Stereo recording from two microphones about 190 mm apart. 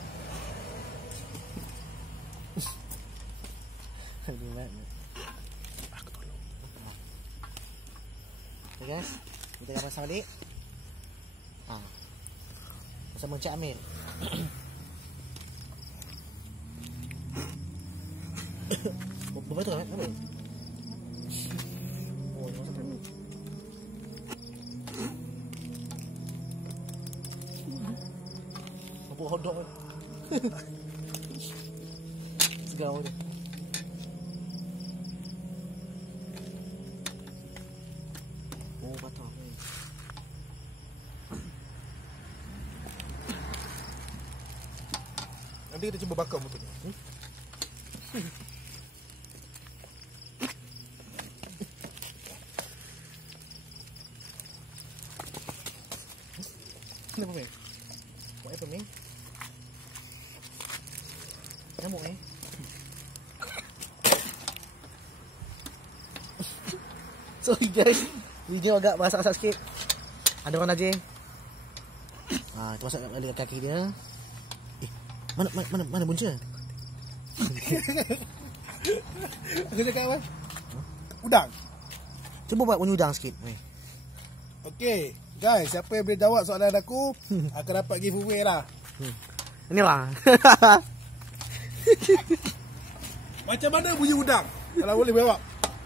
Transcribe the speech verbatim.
Gimana? Aku dulu. Oke guys, kita akan pasang balik. Ah, bersama Encik Amir. Oh, betul kan? Apa? Oh, ini masuk dulu. Apa hodok? Segala dia. Oh, batal. Nanti kita cuba bakar motornya. Hmm? Kenapa, Ming? Buat apa, Ming? Nyamuk, eh? Sorry, guys. Video agak basah-basah sikit. Ada orang najis. Ha, kita masuk balik kaki dia. Eh, mana mana mana, mana bunca? Aku cakap apa? Udang. Cuba buat bunyi udang sikit. Okey, guys, siapa yang boleh jawab soalan aku akan dapat giveaway lah. Hmm. Ini lah. Macam mana bunyi udang? Kalau boleh jawab.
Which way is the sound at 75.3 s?
25° right (ahead or behind).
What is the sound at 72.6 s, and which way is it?
Speech, 25° right (ahead or behind).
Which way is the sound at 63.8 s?
40° left (ahead or behind).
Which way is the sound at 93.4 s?
35° left (ahead or behind).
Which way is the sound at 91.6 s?
Centre (ahead or behind).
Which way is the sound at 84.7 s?
40° left (ahead or behind).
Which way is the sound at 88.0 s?
45° left (ahead or behind).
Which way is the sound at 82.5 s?
15° right (ahead or behind).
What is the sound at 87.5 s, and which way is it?
Speech, 25° left (ahead or behind).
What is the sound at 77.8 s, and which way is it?
Speech, 20° left (ahead or behind).